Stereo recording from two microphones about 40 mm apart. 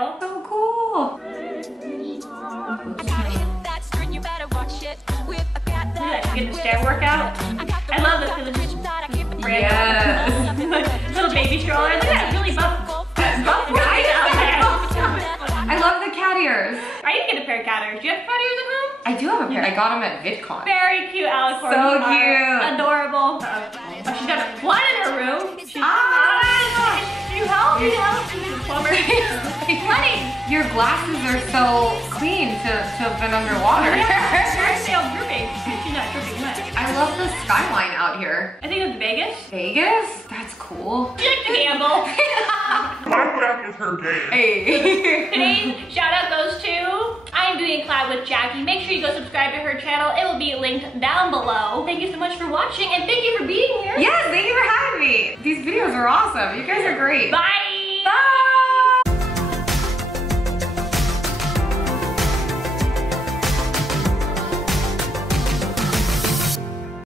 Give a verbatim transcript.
Oh, cool. Get a stair workout. I love this because it's just brand yeah. new. Little baby stroller. Look at that really buff, buff guy out there. I love the cat ears. I need to get a pair of cat ears. Do you have cat ears at home? I do have a pair. I got them at VidCon. Very cute, Alicorn. So cute. Adorable. Uh-oh. Oh, she's got a flood in her room. She's ah! Can you help? Can you help? She's a plumber. Flooding. Your glasses are so clean to, to have been underwater. Yeah, she's not dripping. She's not dripping wet. I love the skyline out here. I think it's Vegas. Vegas? That's cool. She likes to gamble. Minecraft is her game. Hey. Today's shout out goes to I'm Doing Cloud with Jackie. Make sure you go subscribe to her channel. It will be linked down below. Thank you so much for watching and thank you for being here. Yes, thank you for having me. These videos are awesome. You guys are great. Bye. Bye.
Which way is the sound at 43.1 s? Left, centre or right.
Centre.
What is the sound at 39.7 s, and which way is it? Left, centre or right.
A woman's voice, centre.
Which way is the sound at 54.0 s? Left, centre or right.
Centre.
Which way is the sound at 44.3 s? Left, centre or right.
Centre.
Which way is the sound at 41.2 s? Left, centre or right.
Centre.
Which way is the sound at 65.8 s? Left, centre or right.
Centre.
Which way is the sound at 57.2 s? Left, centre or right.
Centre.